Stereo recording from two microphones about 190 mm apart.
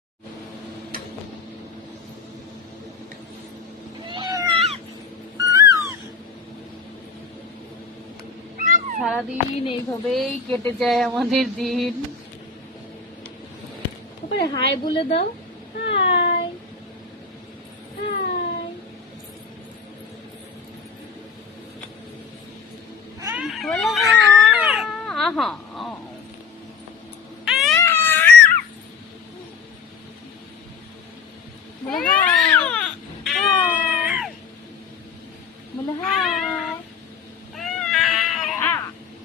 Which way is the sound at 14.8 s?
25° left (ahead or behind).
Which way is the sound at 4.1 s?
20° right (ahead or behind).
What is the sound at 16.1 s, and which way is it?
Speech, 55° left (ahead or behind).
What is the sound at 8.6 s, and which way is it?
Cat, 40° right (ahead or behind).